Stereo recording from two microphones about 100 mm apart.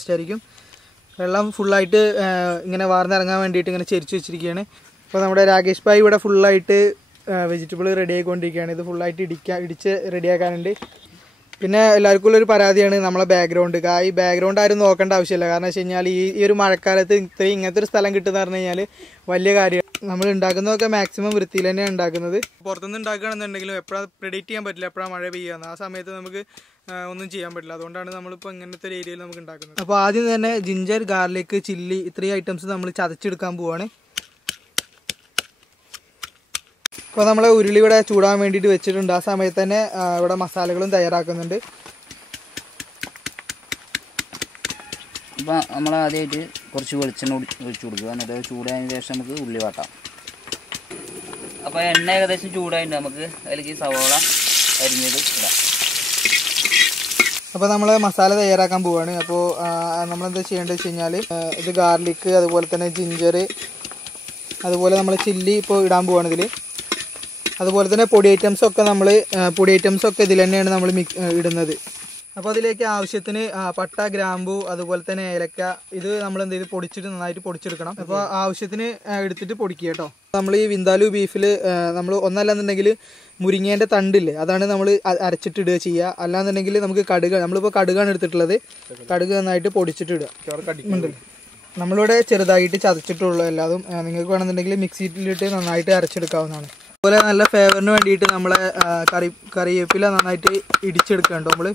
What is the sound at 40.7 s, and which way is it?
Speech, 15° right (ahead or behind).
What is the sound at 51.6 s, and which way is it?
Speech, 10° right (ahead or behind).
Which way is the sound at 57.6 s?
Centre (ahead or behind).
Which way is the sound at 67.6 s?
Centre (ahead or behind).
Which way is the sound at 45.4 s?
30° left (ahead or behind).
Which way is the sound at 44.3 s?
Centre (ahead or behind).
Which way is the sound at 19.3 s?
15° right (ahead or behind).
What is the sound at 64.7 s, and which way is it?
Speech, centre (ahead or behind).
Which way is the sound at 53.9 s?
Centre (ahead or behind).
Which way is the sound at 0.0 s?
Centre (ahead or behind).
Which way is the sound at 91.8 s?
15° right (ahead or behind).